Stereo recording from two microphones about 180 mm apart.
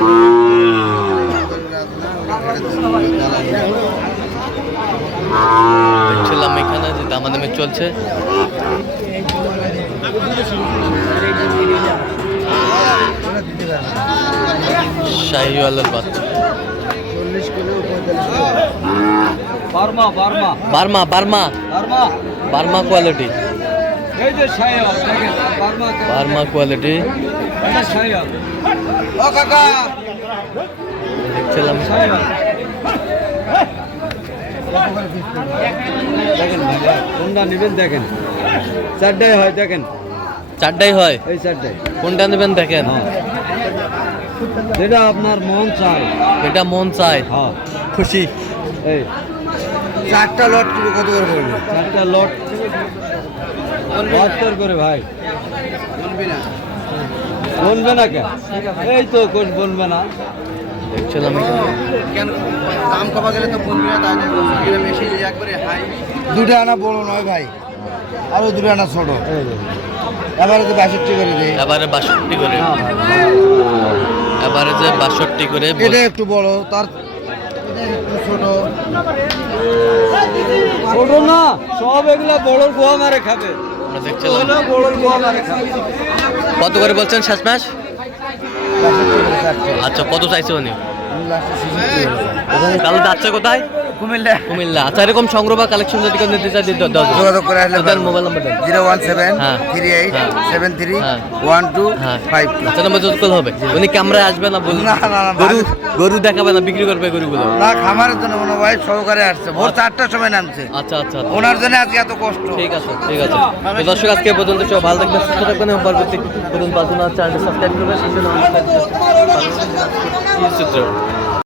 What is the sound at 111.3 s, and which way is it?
A man's voice, centre (ahead or behind).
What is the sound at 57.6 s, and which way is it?
Speech, 45° left (ahead or behind).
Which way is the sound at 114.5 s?
Centre (ahead or behind).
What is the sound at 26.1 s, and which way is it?
Speech, 5° right (ahead or behind).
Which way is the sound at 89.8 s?
5° right (ahead or behind).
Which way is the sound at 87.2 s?
10° right (ahead or behind).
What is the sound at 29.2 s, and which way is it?
A man's voice, 25° left (ahead or behind).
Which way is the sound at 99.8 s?
20° right (ahead or behind).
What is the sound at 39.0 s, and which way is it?
A man's voice, 50° left (ahead or behind).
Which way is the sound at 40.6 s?
5° right (ahead or behind).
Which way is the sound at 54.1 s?
50° left (ahead or behind).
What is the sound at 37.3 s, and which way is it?
A man's voice, 50° left (ahead or behind).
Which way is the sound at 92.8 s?
Centre (ahead or behind).